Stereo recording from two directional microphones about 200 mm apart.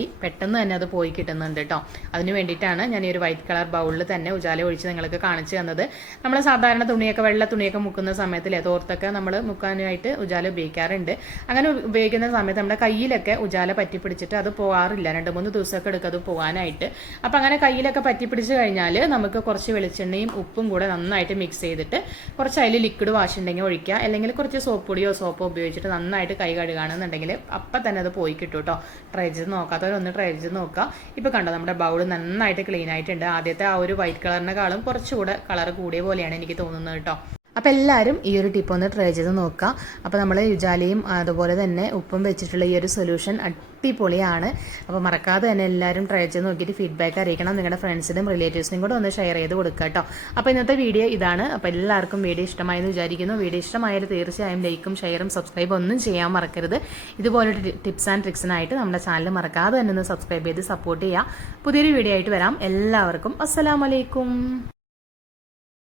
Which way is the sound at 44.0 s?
15° right (ahead or behind).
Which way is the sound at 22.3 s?
10° right (ahead or behind).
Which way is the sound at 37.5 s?
20° right (ahead or behind).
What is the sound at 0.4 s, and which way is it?
A woman's voice, 5° right (ahead or behind).